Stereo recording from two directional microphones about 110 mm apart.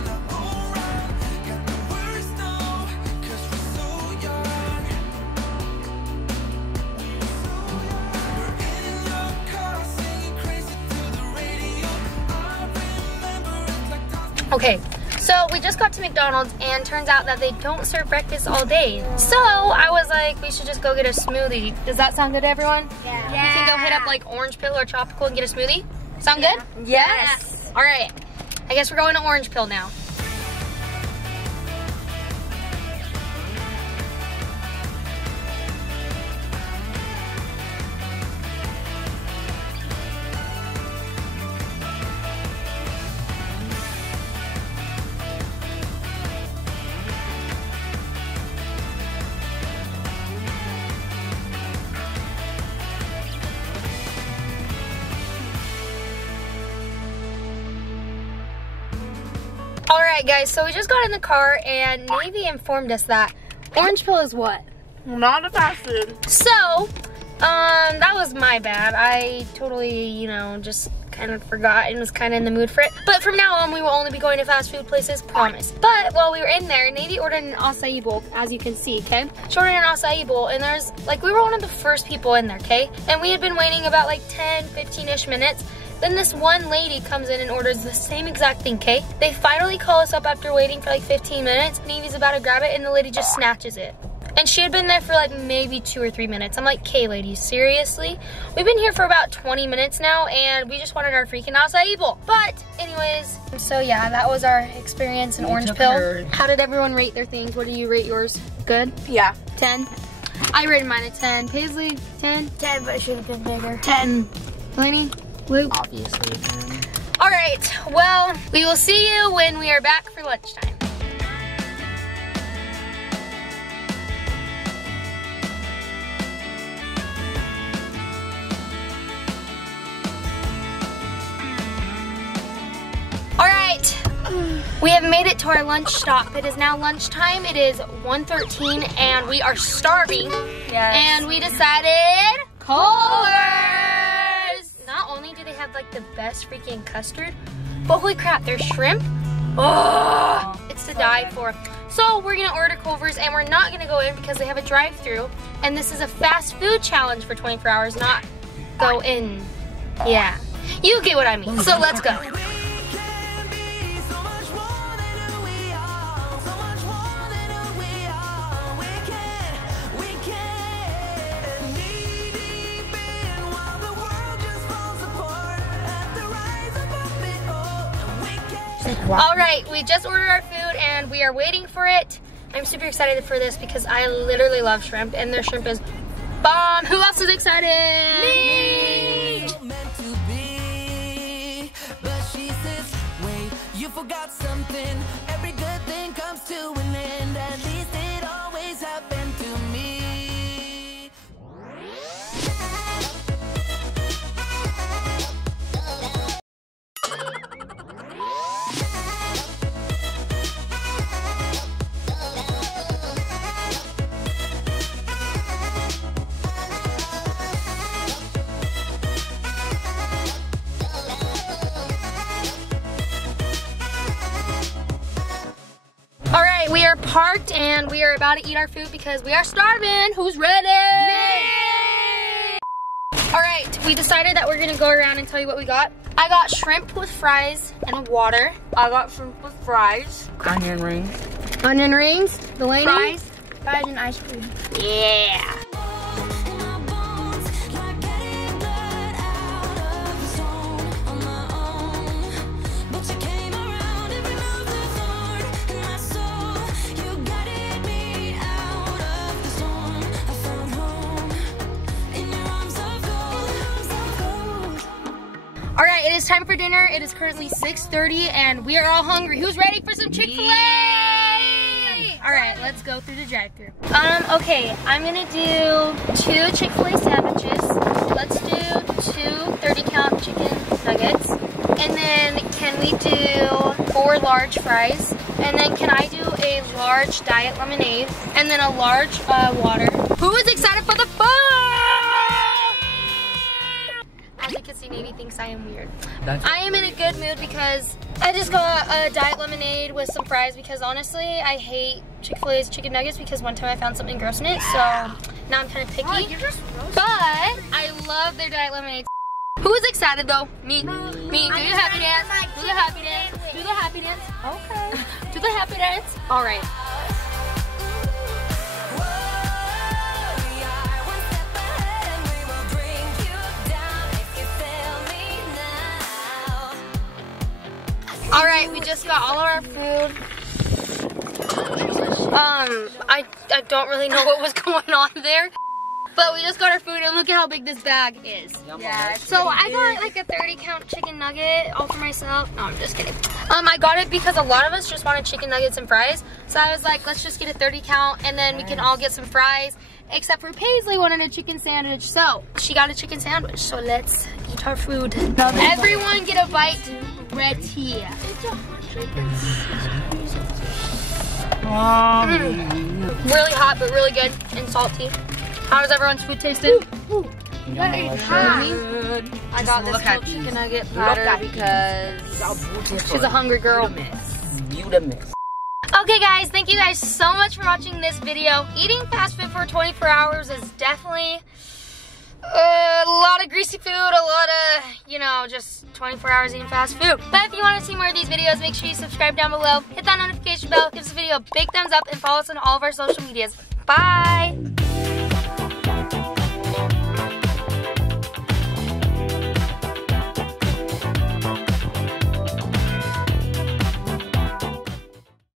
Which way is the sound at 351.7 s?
25° right (ahead or behind).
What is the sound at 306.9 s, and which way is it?
Speech, centre (ahead or behind).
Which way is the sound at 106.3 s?
20° right (ahead or behind).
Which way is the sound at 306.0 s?
15° left (ahead or behind).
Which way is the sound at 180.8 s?
15° right (ahead or behind).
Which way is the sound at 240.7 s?
15° right (ahead or behind).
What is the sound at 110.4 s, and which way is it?
A woman's voice, 15° left (ahead or behind).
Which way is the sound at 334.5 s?
10° right (ahead or behind).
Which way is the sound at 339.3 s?
15° right (ahead or behind).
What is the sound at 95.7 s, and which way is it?
Speech, 15° left (ahead or behind).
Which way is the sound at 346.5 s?
15° right (ahead or behind).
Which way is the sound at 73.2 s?
10° left (ahead or behind).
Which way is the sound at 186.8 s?
15° right (ahead or behind).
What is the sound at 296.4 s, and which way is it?
Speech, 15° right (ahead or behind).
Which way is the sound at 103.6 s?
15° left (ahead or behind).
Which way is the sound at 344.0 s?
15° left (ahead or behind).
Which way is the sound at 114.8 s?
25° right (ahead or behind).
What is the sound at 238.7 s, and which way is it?
Speech, 10° right (ahead or behind).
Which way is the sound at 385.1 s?
10° left (ahead or behind).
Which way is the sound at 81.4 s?
10° right (ahead or behind).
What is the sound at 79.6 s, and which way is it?
Speech, 10° left (ahead or behind).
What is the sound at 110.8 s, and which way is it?
Speech, centre (ahead or behind).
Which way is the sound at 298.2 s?
5° left (ahead or behind).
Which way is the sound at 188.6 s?
20° right (ahead or behind).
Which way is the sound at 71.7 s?
10° left (ahead or behind).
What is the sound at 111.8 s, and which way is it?
Speech, 30° right (ahead or behind).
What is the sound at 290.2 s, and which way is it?
Speech, 5° right (ahead or behind).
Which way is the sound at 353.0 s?
10° left (ahead or behind).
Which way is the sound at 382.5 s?
5° left (ahead or behind).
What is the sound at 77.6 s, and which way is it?
A woman's voice, 25° right (ahead or behind).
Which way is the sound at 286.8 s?
5° right (ahead or behind).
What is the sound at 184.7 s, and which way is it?
Speech, 5° right (ahead or behind).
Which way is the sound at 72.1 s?
10° right (ahead or behind).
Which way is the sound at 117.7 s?
Centre (ahead or behind).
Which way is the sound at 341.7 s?
15° left (ahead or behind).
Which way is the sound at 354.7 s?
15° right (ahead or behind).